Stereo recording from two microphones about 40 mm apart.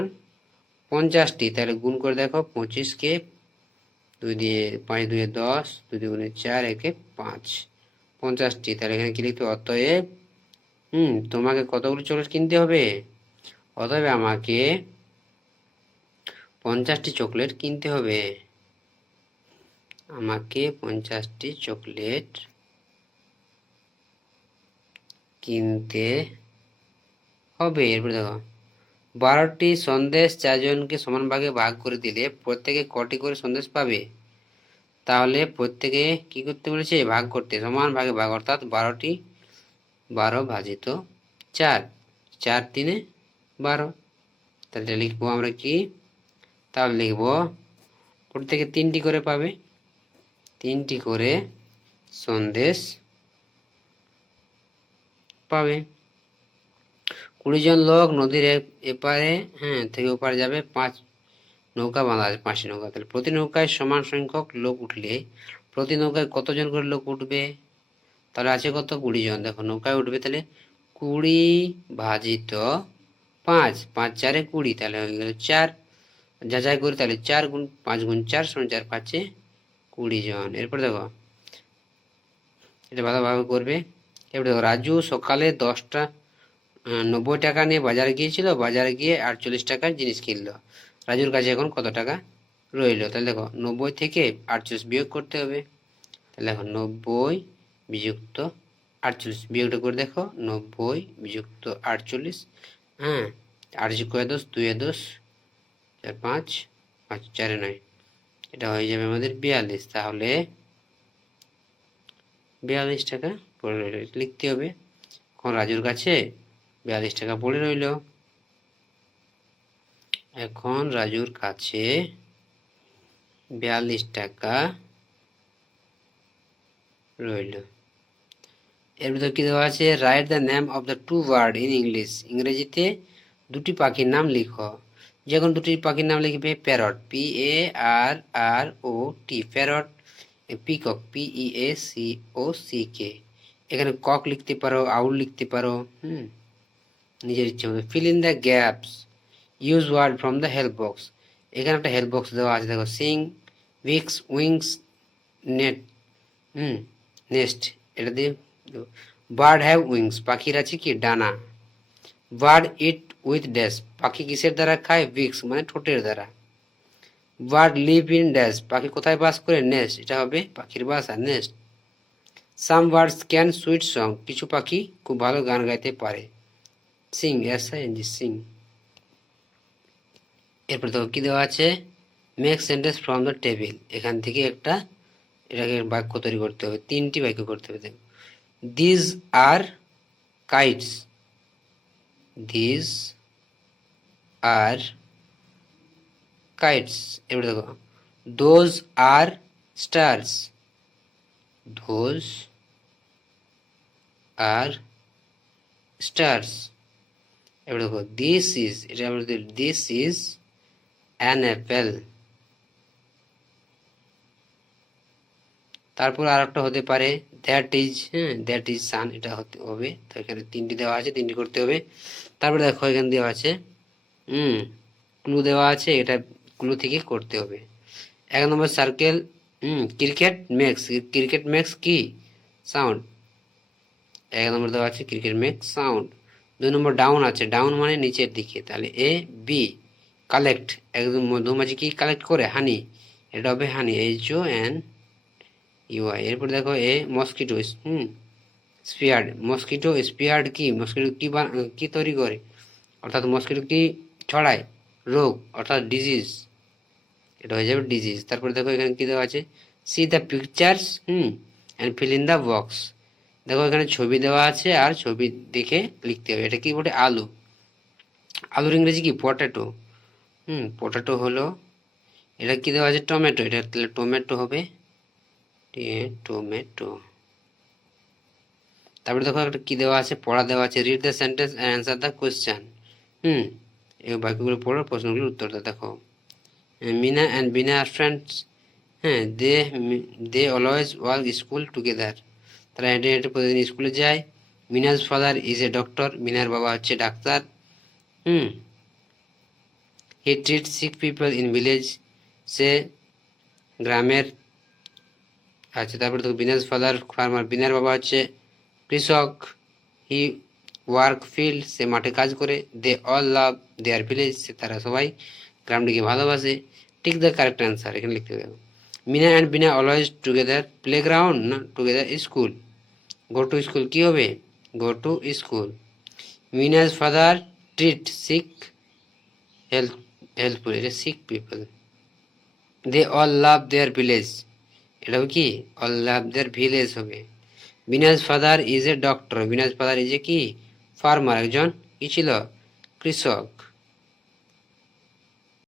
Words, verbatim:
পঞ্চাশটি, তাহলে গুণ করে দেখো, পঁচিশকে দুই দিয়ে পাঁচ দুয়ে দশ, দুই দুগুণে চার, একে পাঁচ, পঞ্চাশটি। তাহলে এখানে কি লিখতে, অতএব হুম তোমাকে কতগুলো চকলেট কিনতে হবে, অতএব আমাকে পঞ্চাশটি চকলেট কিনতে হবে, আমাকে পঞ্চাশটি চকলেট কিনতে হবে। এরপরে দেখো, বারোটি সন্দেশ চারজনকে সমান ভাগে ভাগ করে দিলে প্রত্যেকে কটি করে সন্দেশ পাবে, তাহলে প্রত্যেকে কি করতে বলেছে, ভাগ করতে, সমান ভাগে ভাগ, অর্থাৎ বারোটি, বারো ভাজিত চার, চার তিনে বারো। তাহলে লিখবো আমরা কি, তাহলে লিখবো প্রত্যেকে তিনটি করে পাবে, তিনটি করে সন্দেশ পাবে। কুড়ি জন লোক নদীর এপারে হ্যাঁ থেকে ওপারে যাবে, পাঁচ নৌকা বাঁধা আছে, পাঁচটি নৌকা, তাহলে প্রতি নৌকায় সমান সংখ্যক লোক উঠলে প্রতি নৌকায় কতজন করে লোক উঠবে, তাহলে আছে কত, কুড়ি জন। দেখো নৌকায় উঠবে, তাহলে কুড়ি ভাজিত পাঁচ, পাঁচ চারে কুড়ি, তাহলে হয়ে গেল চার, যাচাই করি, তাহলে চার গুণ পাঁচ গুণ চার সমান চার পাঁচে কুড়ি জন। এরপর দেখো এটা ভালোভাবে করবে। এরপর দেখো, রাজু সকালে দশটা নব্বই টাকা নিয়ে বাজারে গিয়েছিল, বাজারে গিয়ে আটচল্লিশ টাকার জিনিস কিনলো, রাজুর কাছে এখন কত টাকা রইল, তাহলে দেখো নব্বই থেকে আটচল্লিশ বিয়োগ করতে হবে, তাহলে দেখো নব্বই বিযুক্ত আটচল্লিশ, বিয়োগটা করে দেখো, নব্বই বিযুক্ত আটচল্লিশ, হ্যাঁ আটচল্লিশ কয়ে দশ, দুয়ে দশ, চার পাঁচ, পাঁচ চারে নয়, এটা হয়ে যাবে আমাদের বিয়াল্লিশ, তাহলে বিয়াল্লিশ টাকা পড়ে রইল, লিখতে হবে। এখন রাজুর কাছে বিয়াল্লিশ টাকা পড়ে রইল, এখন রাজুর কাছে বিয়াল্লিশ টাকা রইল। এর ভিতরে কি দেওয়া আছে, write the name of the two bird in English, ইংরেজিতে দুটি পাখির নাম লিখো। যে কোনো দুটি পাখির নাম লিখবে, parrot, P A R R O T, parrot, peacock, P E A C O C K, এখানে কক লিখতে পারো, আউল লিখতে পারো, হুম নিজের ইচ্ছে মতো। Fill in the gaps, use word from the help box, এখানে একটা হেল্প বক্স দেওয়া আছে, দেখো সিং, উইক্স, উইংস, নেট, হুম নেস্ট, এটা দিয়ে বার্ড হ্যাভ উইংস, পাখির আছে কি ডানা। বার্ড ইট উইথ ড্যাশ, পাখি কিসের দ্বারা খায়, উইক্স মানে ঠোঁটের দ্বারা। বার্ড লিভ ইন ড্যাশ, পাখি কোথায় বাস করে, নেস্ট, এটা হবে পাখির বাসা, nest. Some birds can sweet song, কিছু পাখি খুব ভালো গান গাইতে পারে, Singh, S I N G, Singh. এরপর দেখো কী দেওয়া আছে, make sentence from the table. এখান থেকে একটা এটাকে বাক্য তৈরি করতে হবে, তিনটি বাক্য করতে হবে। দেখো, this R kites, this R kites. এরপর দেখো, those are stars, those are stars. এবার দেখো, দিস ইজ, এটা আমরা দিস ইজ অ্যান অ্যাপেল। তারপর আর একটা হতে পারে দ্যাট ইজ, হ্যাঁ দ্যাট ইজ সান, এটা হতে হবে। তো এখানে তিনটি দেওয়া আছে, তিনটি করতে হবে। তারপরে দেখো এখানে দেওয়া আছে হুম ক্লু দেওয়া আছে, এটা ক্লু থেকে করতে হবে। এক নম্বর সার্কেল, হুম ক্রিকেট মেক্স, ক্রিকেট মেক্স কি সাউন্ড, এক নম্বর দেওয়া আছে ক্রিকেট মেক্স সাউন্ড। দুই নম্বর ডাউন আছে, ডাউন মানে নিচের দিকে, তাহলে এ বি। কালেক্ট, একদম মধুমাছি কি কালেক্ট করে, হানি, এটা হবে হানি, এইচ ও এন ইউআই। এরপর দেখো এ মস্কিটো, হুম স্পিয়ার্ড, মস্কিটো স্পিয়ার্ড কি, মস্কিটো কি কি তৈরি করে, অর্থাৎ মস্কিটো কি ছড়ায়, রোগ অর্থাৎ ডিজিজ, এটা হয়ে যাবে ডিজিজ। তারপরে দেখো এখানে কি দেওয়া আছে, C the pictures hmm and fill in the box. দেখো এখানে ছবি দেওয়া আছে আর ছবি দেখে লিখতে হবে। এটা কি বলে, আলু, আলুর ইংরেজি কি পটেটো, হুম পটেটো হলো। এটা কি দেওয়া আছে, টমেটো, এটা তাহলে টমেটো হবে, টমেটো। তারপরে দেখো একটা কি দেওয়া আছে, পড়া দেওয়া আছে, read the sentence and answer the question. হুম এই বাক্যগুলো পড়ো, প্রশ্নগুলোর উত্তর দাও। দেখো, Mina and Veena R friends, হ্যাঁ দে they always work school together. তারা হেঁটে হেঁটে প্রতিদিন স্কুলে যায়। মিনাজ ফাদার ইজ এ ডক্টর, মিনার বাবা হচ্ছে doctor. Hmm he treat sick people in village, সে গ্রামের। আচ্ছা তারপরে দেখো, বিনাজ ফাদার ফার্মার, বিনার বাবা হচ্ছে কৃষক। হি ওয়ার্ক ফিল্ড, সে মাঠে কাজ করে। They all love their village, সে তারা সবাই গ্রামটিকে ভালোবাসে। টিক দ্য কারেক্ট অ্যান্সার, এখানে লিখতে হবে। Mina and Veena always together, play ground না together school. Go to school কি হবে, go to school. Minaj father treat sick help helpful, এটা sick people. They all love their village, এটাও কি all love their village হবে। বিনাজ father is a doctor, বিনাজ father is a কি farmer, একজন কি ছিল কৃষক।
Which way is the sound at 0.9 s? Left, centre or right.
Right.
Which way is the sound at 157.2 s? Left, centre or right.
Centre.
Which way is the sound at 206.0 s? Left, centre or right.
Centre.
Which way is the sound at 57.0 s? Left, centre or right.
Centre.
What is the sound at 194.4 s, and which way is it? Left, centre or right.
Speech, centre.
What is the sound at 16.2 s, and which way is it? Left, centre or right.
Speech, right.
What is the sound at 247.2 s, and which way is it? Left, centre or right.
Speech, right.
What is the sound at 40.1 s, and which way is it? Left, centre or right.
Speech, centre.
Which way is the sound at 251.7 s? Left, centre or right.
Right.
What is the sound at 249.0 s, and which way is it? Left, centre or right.
Speech, centre.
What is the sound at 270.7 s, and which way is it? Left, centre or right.
Speech, right.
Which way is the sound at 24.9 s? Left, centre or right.
Centre.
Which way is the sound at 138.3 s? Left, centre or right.
Centre.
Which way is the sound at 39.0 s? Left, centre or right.
Centre.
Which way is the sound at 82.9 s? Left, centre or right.
Centre.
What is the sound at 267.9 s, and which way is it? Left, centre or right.
Clicking, centre.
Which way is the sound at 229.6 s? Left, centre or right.
Right.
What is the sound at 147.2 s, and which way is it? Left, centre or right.
Speech, centre.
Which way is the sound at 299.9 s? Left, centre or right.
Centre.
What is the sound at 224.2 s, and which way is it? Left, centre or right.
Speech, right.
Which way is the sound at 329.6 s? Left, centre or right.
Centre.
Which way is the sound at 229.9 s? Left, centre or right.
Centre.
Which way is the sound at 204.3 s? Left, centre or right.
Centre.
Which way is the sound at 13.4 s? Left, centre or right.
Right.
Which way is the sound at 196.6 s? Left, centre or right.
Centre.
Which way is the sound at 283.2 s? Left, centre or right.
Right.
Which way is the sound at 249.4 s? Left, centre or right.
Right.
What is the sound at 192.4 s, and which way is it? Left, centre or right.
Speech, centre.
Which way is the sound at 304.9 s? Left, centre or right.
Centre.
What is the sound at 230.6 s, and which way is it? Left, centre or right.
Speech, centre.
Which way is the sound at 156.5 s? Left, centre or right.
Centre.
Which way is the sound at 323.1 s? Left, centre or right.
Centre.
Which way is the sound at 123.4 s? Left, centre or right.
Centre.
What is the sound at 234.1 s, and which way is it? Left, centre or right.
Speech, centre.